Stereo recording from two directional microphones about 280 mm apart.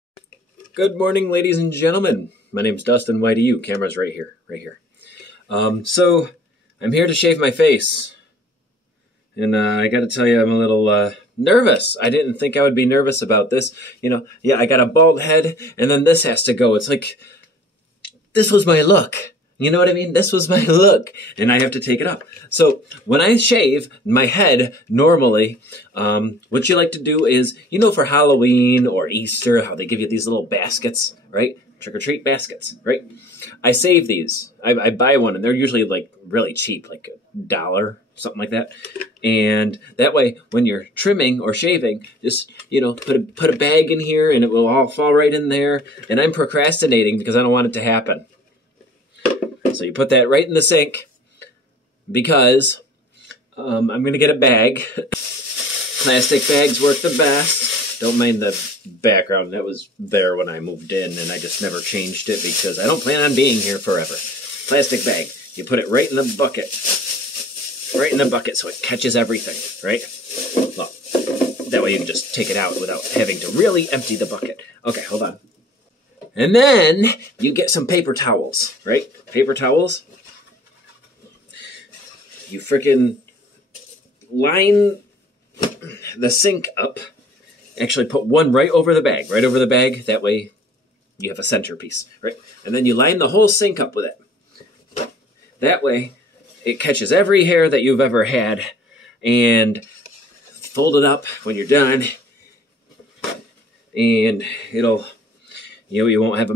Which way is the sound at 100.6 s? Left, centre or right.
Centre.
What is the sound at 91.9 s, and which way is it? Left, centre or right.
Speech, centre.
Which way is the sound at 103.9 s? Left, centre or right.
Left.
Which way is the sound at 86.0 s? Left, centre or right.
Centre.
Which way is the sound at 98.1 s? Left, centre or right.
Centre.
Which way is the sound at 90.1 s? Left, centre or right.
Left.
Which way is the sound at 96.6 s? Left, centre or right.
Left.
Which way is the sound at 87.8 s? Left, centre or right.
Centre.